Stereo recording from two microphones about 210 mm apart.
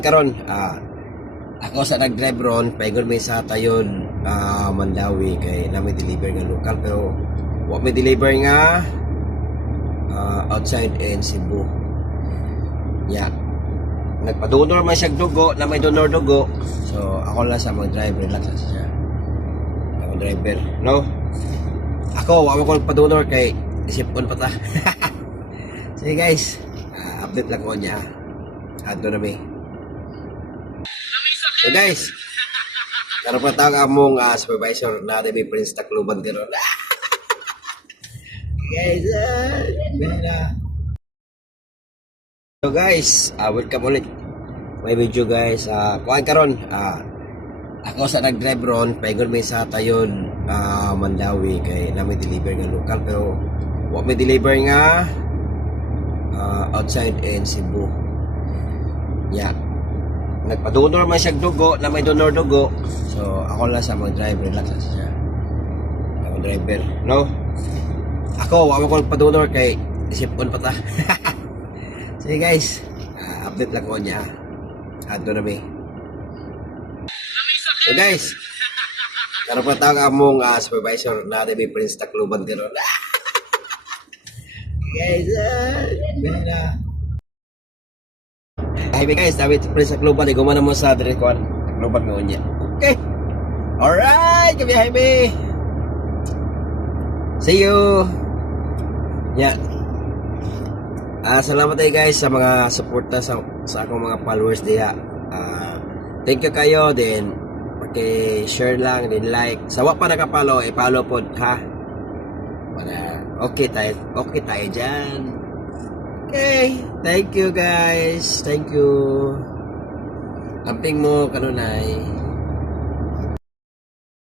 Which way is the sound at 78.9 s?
20° left (ahead or behind).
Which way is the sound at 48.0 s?
20° left (ahead or behind).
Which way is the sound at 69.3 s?
15° left (ahead or behind).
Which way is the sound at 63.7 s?
20° left (ahead or behind).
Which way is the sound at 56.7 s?
20° left (ahead or behind).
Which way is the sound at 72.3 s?
15° left (ahead or behind).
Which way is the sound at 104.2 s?
25° left (ahead or behind).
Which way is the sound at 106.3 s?
20° left (ahead or behind).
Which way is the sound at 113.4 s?
20° left (ahead or behind).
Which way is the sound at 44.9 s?
20° left (ahead or behind).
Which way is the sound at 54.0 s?
15° left (ahead or behind).